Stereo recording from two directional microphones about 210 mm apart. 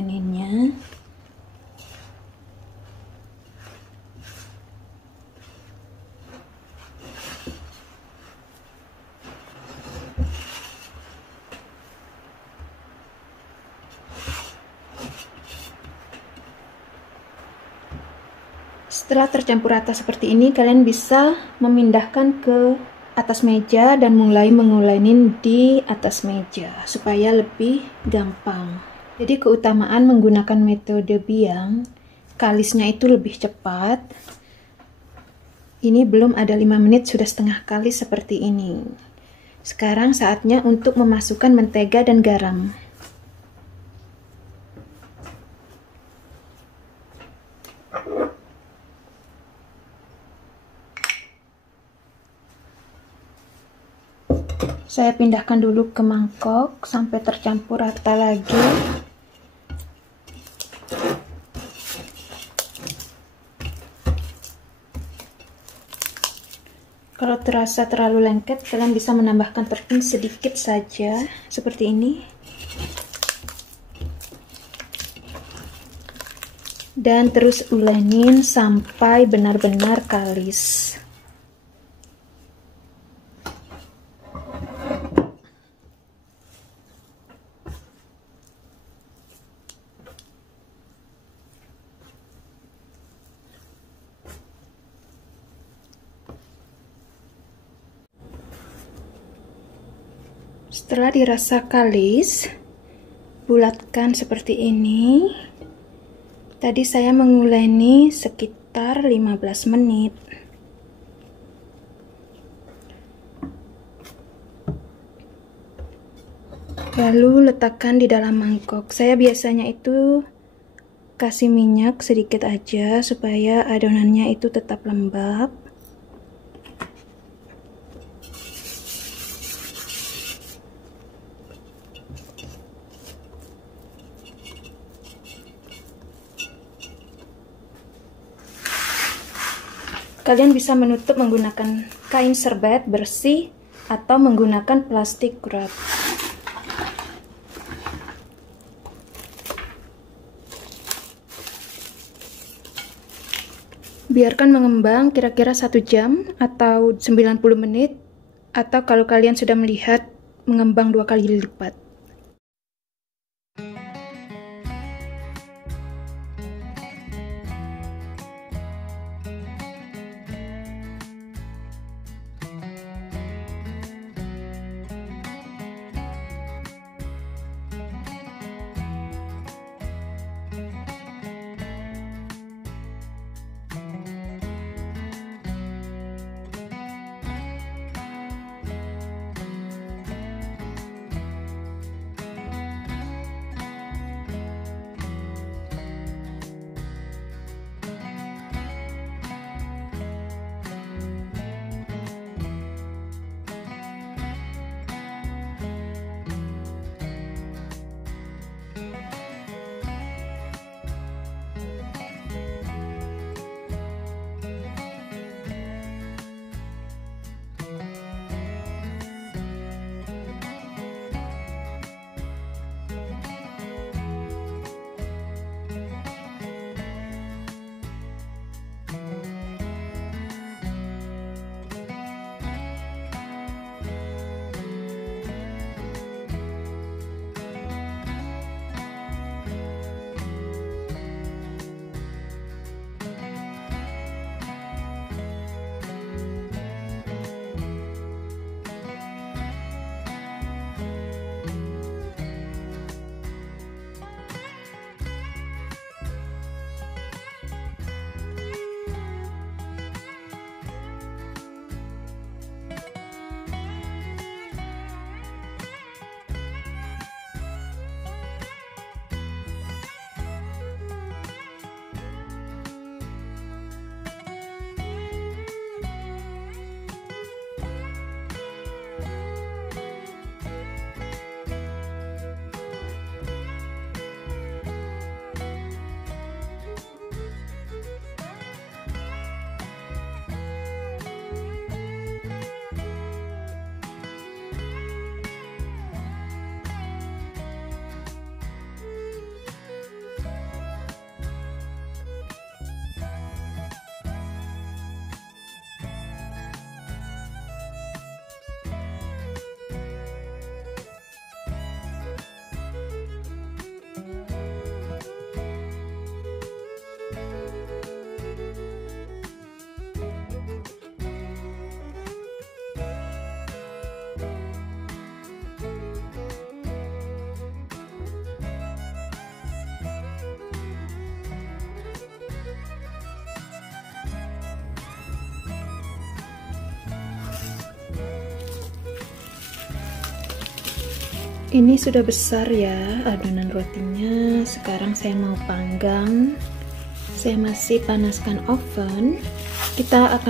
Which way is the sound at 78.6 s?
35° left (ahead or behind).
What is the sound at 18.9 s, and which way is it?
Speech, 35° left (ahead or behind).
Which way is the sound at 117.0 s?
45° left (ahead or behind).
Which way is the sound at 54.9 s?
25° left (ahead or behind).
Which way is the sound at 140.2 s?
45° left (ahead or behind).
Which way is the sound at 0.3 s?
25° left (ahead or behind).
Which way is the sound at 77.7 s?
20° left (ahead or behind).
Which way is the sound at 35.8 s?
35° left (ahead or behind).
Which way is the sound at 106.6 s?
40° left (ahead or behind).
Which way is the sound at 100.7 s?
40° left (ahead or behind).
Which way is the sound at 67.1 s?
30° left (ahead or behind).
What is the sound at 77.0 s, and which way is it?
Speech, 35° left (ahead or behind).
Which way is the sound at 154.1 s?
45° left (ahead or behind).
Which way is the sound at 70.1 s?
35° left (ahead or behind).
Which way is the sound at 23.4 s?
25° left (ahead or behind).